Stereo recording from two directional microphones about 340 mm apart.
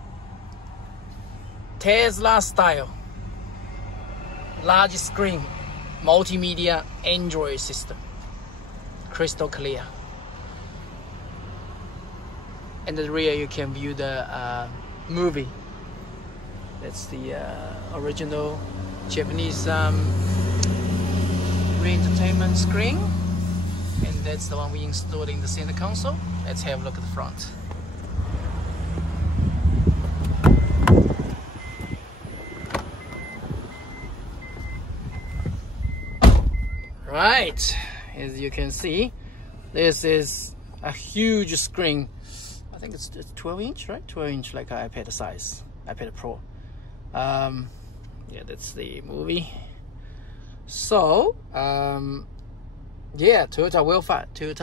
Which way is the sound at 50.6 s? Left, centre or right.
Centre.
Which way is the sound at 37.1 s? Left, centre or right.
Centre.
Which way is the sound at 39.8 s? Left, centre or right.
Centre.